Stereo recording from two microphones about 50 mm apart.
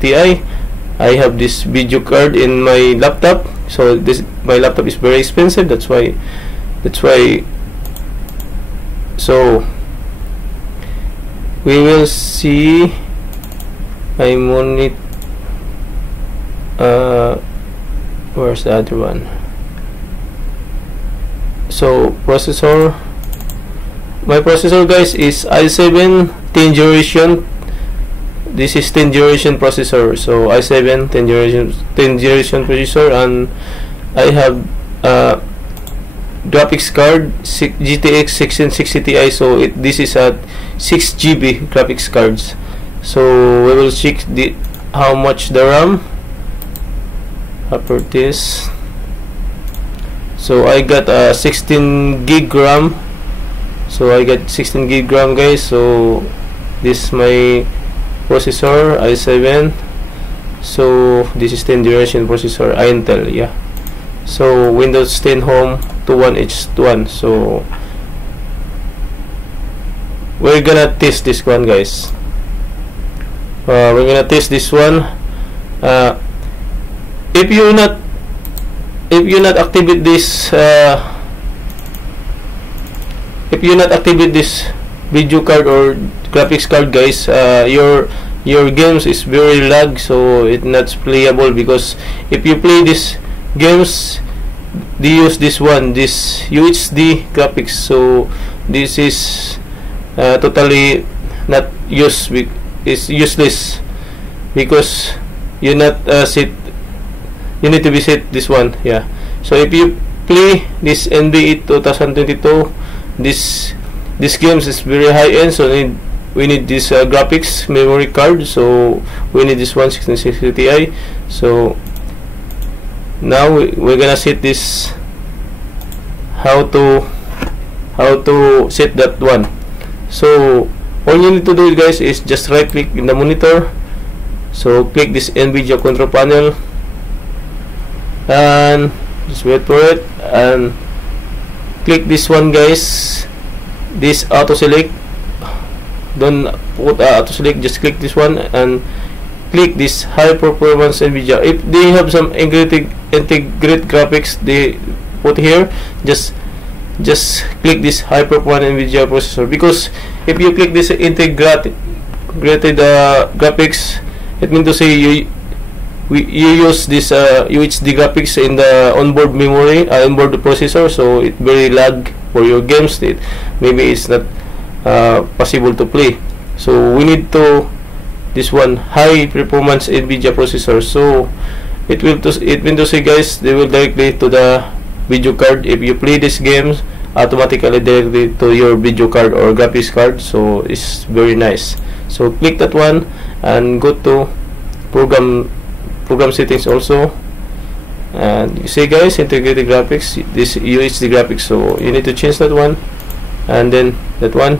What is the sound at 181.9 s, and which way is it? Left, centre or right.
A man's voice, centre.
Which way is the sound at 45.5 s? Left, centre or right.
Centre.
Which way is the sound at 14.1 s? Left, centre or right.
Centre.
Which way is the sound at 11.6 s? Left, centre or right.
Centre.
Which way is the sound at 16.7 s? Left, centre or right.
Centre.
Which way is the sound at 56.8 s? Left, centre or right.
Centre.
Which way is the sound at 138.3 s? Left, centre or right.
Centre.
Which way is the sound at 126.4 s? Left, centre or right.
Centre.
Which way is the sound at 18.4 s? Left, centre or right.
Centre.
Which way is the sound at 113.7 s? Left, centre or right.
Centre.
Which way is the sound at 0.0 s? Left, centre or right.
Centre.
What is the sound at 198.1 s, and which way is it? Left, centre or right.
A man's voice, centre.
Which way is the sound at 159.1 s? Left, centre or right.
Centre.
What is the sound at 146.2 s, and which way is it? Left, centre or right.
Speech, centre.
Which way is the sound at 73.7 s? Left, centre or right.
Centre.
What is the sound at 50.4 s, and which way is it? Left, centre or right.
Speech, centre.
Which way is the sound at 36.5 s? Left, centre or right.
Centre.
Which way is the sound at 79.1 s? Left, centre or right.
Centre.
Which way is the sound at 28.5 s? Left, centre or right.
Centre.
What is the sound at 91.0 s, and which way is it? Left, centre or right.
A man's voice, centre.